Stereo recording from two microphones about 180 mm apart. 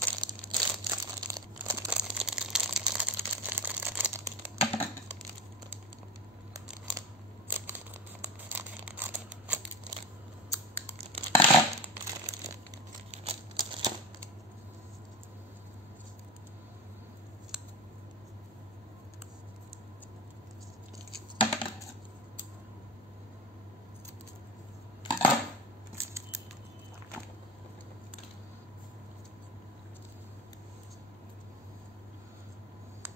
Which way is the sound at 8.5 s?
10° right (ahead or behind).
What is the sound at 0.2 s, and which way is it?
Tearing, 25° right (ahead or behind).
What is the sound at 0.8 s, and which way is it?
Crumpling, 15° right (ahead or behind).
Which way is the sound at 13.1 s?
35° right (ahead or behind).